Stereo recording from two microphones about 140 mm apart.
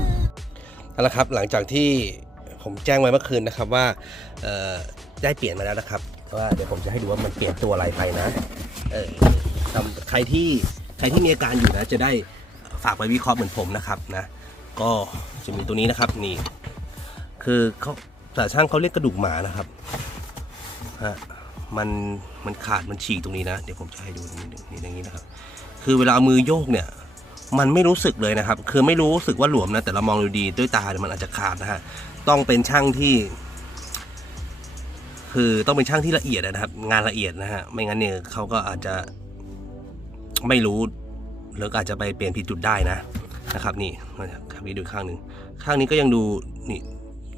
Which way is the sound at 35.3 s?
15° left (ahead or behind).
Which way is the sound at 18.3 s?
40° left (ahead or behind).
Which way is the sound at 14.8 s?
45° left (ahead or behind).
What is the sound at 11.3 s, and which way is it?
Speech, 65° right (ahead or behind).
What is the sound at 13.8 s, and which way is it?
A man's voice, 15° left (ahead or behind).